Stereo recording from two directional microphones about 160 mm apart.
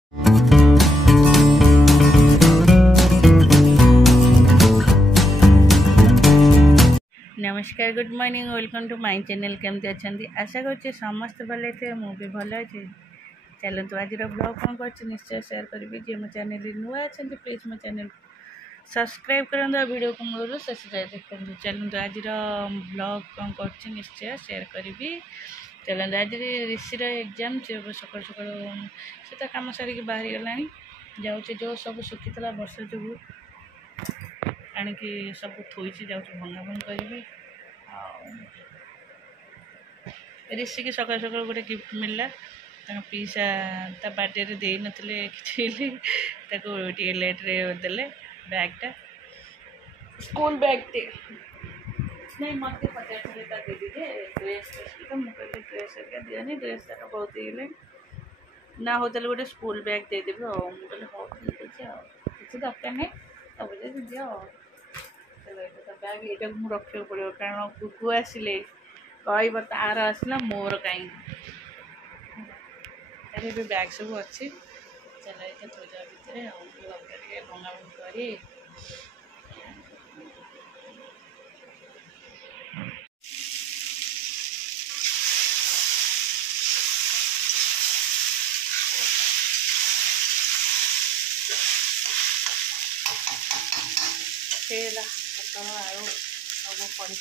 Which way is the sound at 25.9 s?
20° left (ahead or behind).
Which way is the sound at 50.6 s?
Centre (ahead or behind).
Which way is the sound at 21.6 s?
5° left (ahead or behind).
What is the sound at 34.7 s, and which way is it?
Speech, 10° right (ahead or behind).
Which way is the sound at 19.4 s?
10° left (ahead or behind).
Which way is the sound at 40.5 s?
Centre (ahead or behind).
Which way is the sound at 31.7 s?
20° right (ahead or behind).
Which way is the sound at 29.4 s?
15° left (ahead or behind).